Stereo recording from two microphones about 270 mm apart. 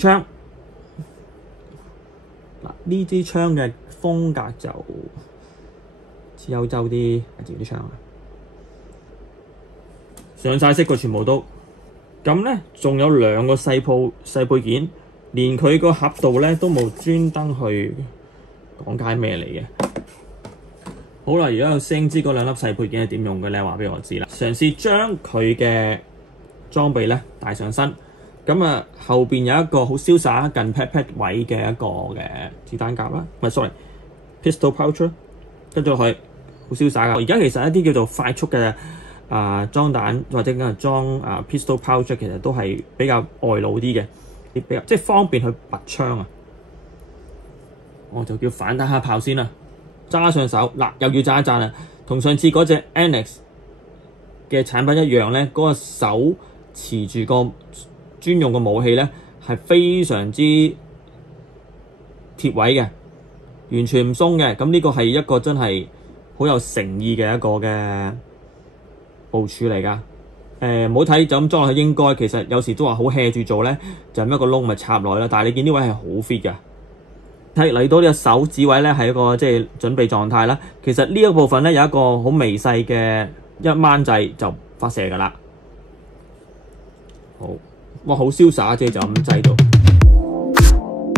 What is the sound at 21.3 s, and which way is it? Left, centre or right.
Speech, right.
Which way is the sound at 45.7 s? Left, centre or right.
Right.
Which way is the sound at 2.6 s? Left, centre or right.
Right.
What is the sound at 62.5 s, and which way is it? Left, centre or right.
Speech, right.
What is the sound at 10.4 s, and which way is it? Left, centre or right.
Speech, right.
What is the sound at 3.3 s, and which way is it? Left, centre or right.
Speech, right.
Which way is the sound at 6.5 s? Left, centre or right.
Right.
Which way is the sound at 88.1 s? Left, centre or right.
Right.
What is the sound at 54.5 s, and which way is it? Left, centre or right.
Speech, right.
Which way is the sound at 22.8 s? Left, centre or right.
Right.